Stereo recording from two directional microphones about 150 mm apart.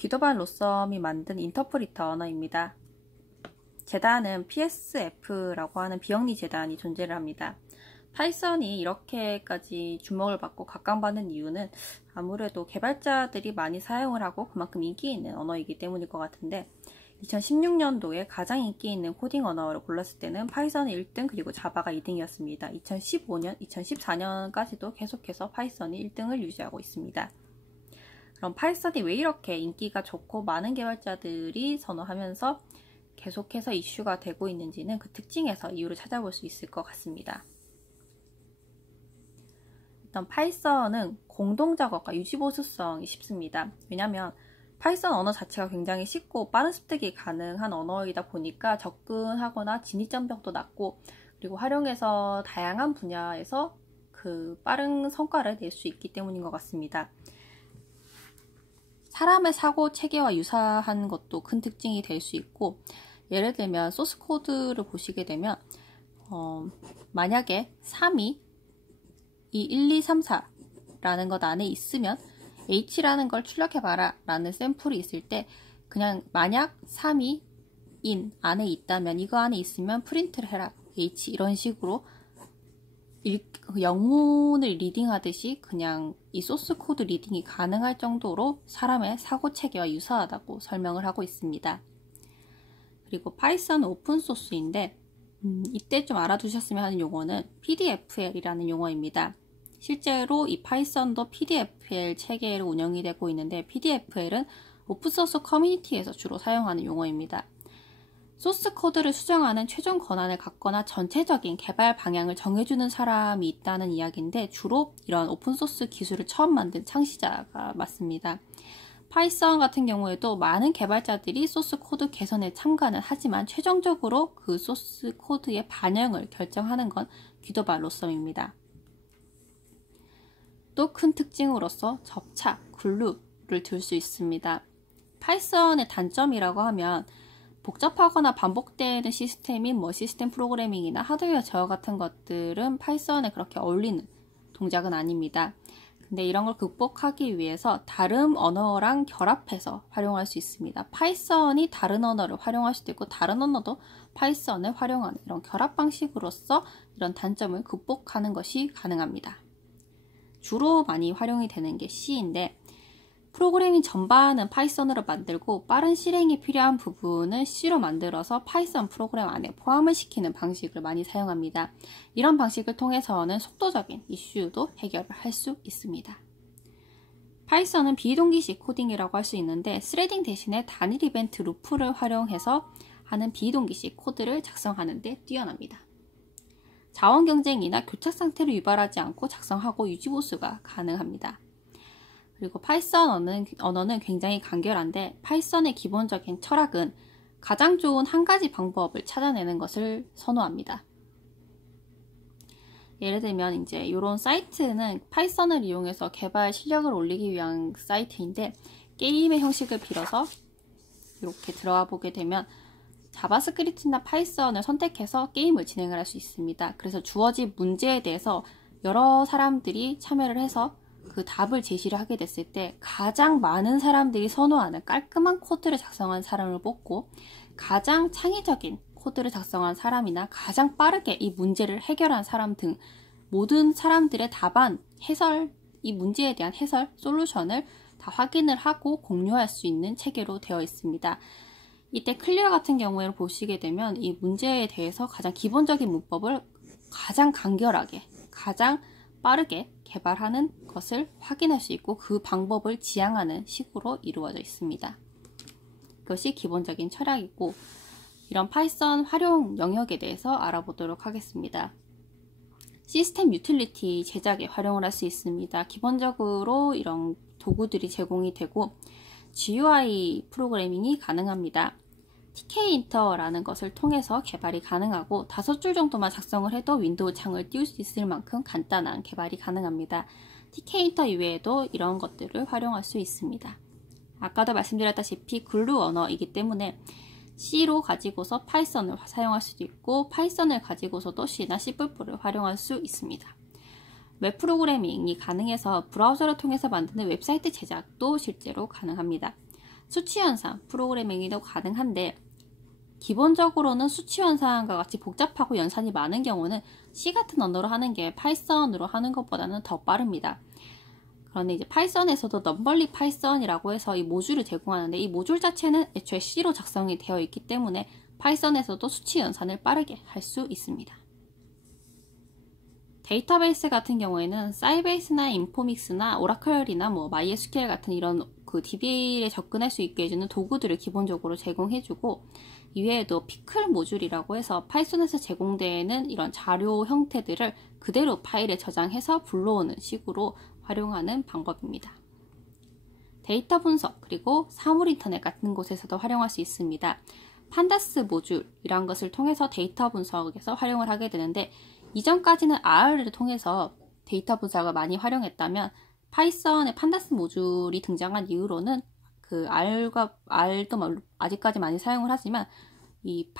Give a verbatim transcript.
기도반 로썸이 만든 인터프리터 언어입니다. 재단은 피에스에프라고 하는 비영리 재단이 존재를 합니다. 파이썬이 이렇게까지 주목을 받고 각광받는 이유는 아무래도 개발자들이 많이 사용을 하고 그만큼 인기 있는 언어이기 때문일 것 같은데, 이천십육 년도에 가장 인기 있는 코딩 언어를 골랐을 때는 파이썬이 일 등 그리고 자바가 이 등이었습니다. 이천십오 년, 이천십사 년까지도 계속해서 파이썬이 일 등을 유지하고 있습니다. 그럼 파이썬이 왜 이렇게 인기가 좋고 많은 개발자들이 선호하면서 계속해서 이슈가 되고 있는지는 그 특징에서 이유를 찾아볼 수 있을 것 같습니다. 일단 파이썬은 공동작업과 유지보수성이 쉽습니다. 왜냐하면 파이썬 언어 자체가 굉장히 쉽고 빠른 습득이 가능한 언어이다 보니까 접근하거나 진입장벽도 낮고, 그리고 활용해서 다양한 분야에서 그 빠른 성과를 낼 수 있기 때문인 것 같습니다. 사람의 사고 체계와 유사한 것도 큰 특징이 될 수 있고, 예를 들면 소스 코드를 보시게 되면 어, 만약에 삼이 이 일, 이, 삼, 사 라는 것 안에 있으면 H라는 걸 출력해봐라 라는 샘플이 있을 때 그냥 만약 삼이 인 안에 있다면 이거 안에 있으면 프린트를 해라 H 이런 식으로 일, 영문을 리딩하듯이 그냥 이 소스 코드 리딩이 가능할 정도로 사람의 사고 체계와 유사하다고 설명을 하고 있습니다. 그리고 파이썬은 오픈소스인데 음, 이때 좀 알아두셨으면 하는 용어는 피디에프엘이라는 용어입니다. 실제로 이 파이썬도 피디에프엘 체계로 운영이 되고 있는데, 피디에프엘은 오픈소스 커뮤니티에서 주로 사용하는 용어입니다. 소스 코드를 수정하는 최종 권한을 갖거나 전체적인 개발 방향을 정해주는 사람이 있다는 이야기인데, 주로 이런 오픈소스 기술을 처음 만든 창시자가 맞습니다. 파이썬 같은 경우에도 많은 개발자들이 소스 코드 개선에 참가는 하지만 최종적으로 그 소스 코드의 반영을 결정하는 건 기도반 로썸입니다. 또 큰 특징으로서 접착, 글루를 들 수 있습니다. 파이썬의 단점이라고 하면 복잡하거나 반복되는 시스템인 뭐 시스템 프로그래밍이나 하드웨어 제어 같은 것들은 파이썬에 그렇게 어울리는 동작은 아닙니다. 근데 이런 걸 극복하기 위해서 다른 언어랑 결합해서 활용할 수 있습니다. 파이썬이 다른 언어를 활용할 수도 있고 다른 언어도 파이썬을 활용하는 이런 결합 방식으로서 이런 단점을 극복하는 것이 가능합니다. 주로 많이 활용이 되는 게 C인데, 프로그래밍 전반은 파이썬으로 만들고 빠른 실행이 필요한 부분은 C로 만들어서 파이썬 프로그램 안에 포함을 시키는 방식을 많이 사용합니다. 이런 방식을 통해서는 속도적인 이슈도 해결을 할 수 있습니다. 파이썬은 비동기식 코딩이라고 할 수 있는데, 스레딩 대신에 단일 이벤트 루프를 활용해서 하는 비동기식 코드를 작성하는 데 뛰어납니다. 자원 경쟁이나 교착 상태를 유발하지 않고 작성하고 유지 보수가 가능합니다. 그리고 파이썬 언어는, 언어는 굉장히 간결한데 파이썬의 기본적인 철학은 가장 좋은 한 가지 방법을 찾아내는 것을 선호합니다. 예를 들면 이제 이런 사이트는 파이썬을 이용해서 개발 실력을 올리기 위한 사이트인데 게임의 형식을 빌어서 이렇게 들어가 보게 되면 자바스크립트나 파이썬을 선택해서 게임을 진행을 할 수 있습니다. 그래서 주어진 문제에 대해서 여러 사람들이 참여를 해서 그 답을 제시를 하게 됐을 때 가장 많은 사람들이 선호하는 깔끔한 코드를 작성한 사람을 뽑고 가장 창의적인 코드를 작성한 사람이나 가장 빠르게 이 문제를 해결한 사람 등 모든 사람들의 답안, 해설, 이 문제에 대한 해설, 솔루션을 다 확인을 하고 공유할 수 있는 체계로 되어 있습니다. 이때 클리어 같은 경우에는 보시게 되면 이 문제에 대해서 가장 기본적인 문법을 가장 간결하게, 가장 빠르게 개발하는 것을 확인할 수 있고 그 방법을 지향하는 식으로 이루어져 있습니다. 그것이 기본적인 철학이고 이런 파이썬 활용 영역에 대해서 알아보도록 하겠습니다. 시스템 유틸리티 제작에 활용을 할 수 있습니다. 기본적으로 이런 도구들이 제공이 되고 지유아이 프로그래밍이 가능합니다. 티케이인터라는 것을 통해서 개발이 가능하고 다섯 줄 정도만 작성을 해도 윈도우 창을 띄울 수 있을 만큼 간단한 개발이 가능합니다. 티케이인터 이외에도 이런 것들을 활용할 수 있습니다. 아까도 말씀드렸다시피 글루 언어이기 때문에 C로 가지고서 파이썬을 사용할 수도 있고 파이썬을 가지고서도 C나 씨 플러스 플러스를 활용할 수 있습니다. 웹 프로그래밍이 가능해서 브라우저를 통해서 만드는 웹사이트 제작도 실제로 가능합니다. 수치현상 프로그래밍도 가능한데 기본적으로는 수치현상과 같이 복잡하고 연산이 많은 경우는 C 같은 언어로 하는 게 파이썬으로 하는 것보다는 더 빠릅니다. 그런데 이제 파이썬에서도 넘벌릭 파이썬이라고 해서 이 모듈을 제공하는데 이 모듈 자체는 애초에 C로 작성이 되어 있기 때문에 파이썬에서도 수치 연산을 빠르게 할 수 있습니다. 데이터베이스 같은 경우에는 사이베이스나 인포믹스나 오라클이나 뭐 마이에스큐엘 같은 이런 그 디비에이에 접근할 수 있게 해주는 도구들을 기본적으로 제공해주고 이외에도 피클 모듈이라고 해서 파이썬에서 제공되는 이런 자료 형태들을 그대로 파일에 저장해서 불러오는 식으로 활용하는 방법입니다. 데이터 분석 그리고 사물 인터넷 같은 곳에서도 활용할 수 있습니다. 판다스 모듈이란 것을 통해서 데이터 분석에서 활용을 하게 되는데 이전까지는 알을 통해서 데이터 분석을 많이 활용했다면 파이썬의 판다스 모듈이 등장한 이후로는 그 R과 R도 아직까지 많이 사용을 하지만 이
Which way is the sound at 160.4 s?
40° left (ahead or behind).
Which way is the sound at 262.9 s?
40° left (ahead or behind).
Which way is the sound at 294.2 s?
40° left (ahead or behind).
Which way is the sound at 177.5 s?
40° left (ahead or behind).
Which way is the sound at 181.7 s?
40° left (ahead or behind).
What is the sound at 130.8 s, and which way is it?
Speech, 40° left (ahead or behind).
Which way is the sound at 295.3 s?
40° left (ahead or behind).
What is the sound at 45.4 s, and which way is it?
Speech, 15° left (ahead or behind).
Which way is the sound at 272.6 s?
40° left (ahead or behind).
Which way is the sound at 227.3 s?
35° left (ahead or behind).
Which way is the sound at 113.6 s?
35° left (ahead or behind).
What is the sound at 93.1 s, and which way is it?
Speech, 40° left (ahead or behind).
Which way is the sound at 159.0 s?
35° left (ahead or behind).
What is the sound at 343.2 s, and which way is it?
Speech, 40° left (ahead or behind).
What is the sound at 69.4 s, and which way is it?
Speech, 30° left (ahead or behind).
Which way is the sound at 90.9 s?
30° left (ahead or behind).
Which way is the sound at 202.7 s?
35° left (ahead or behind).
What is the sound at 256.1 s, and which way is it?
A woman's voice, 40° left (ahead or behind).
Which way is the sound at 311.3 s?
40° left (ahead or behind).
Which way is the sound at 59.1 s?
30° left (ahead or behind).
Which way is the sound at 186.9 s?
35° left (ahead or behind).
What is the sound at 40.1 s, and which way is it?
Speech, 10° left (ahead or behind).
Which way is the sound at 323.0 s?
40° left (ahead or behind).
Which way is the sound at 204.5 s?
40° left (ahead or behind).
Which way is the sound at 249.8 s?
35° left (ahead or behind).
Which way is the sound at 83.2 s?
25° left (ahead or behind).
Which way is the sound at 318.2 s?
40° left (ahead or behind).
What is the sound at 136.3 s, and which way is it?
Speech, 35° left (ahead or behind).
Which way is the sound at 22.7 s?
15° left (ahead or behind).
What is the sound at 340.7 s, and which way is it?
Speech, 40° left (ahead or behind).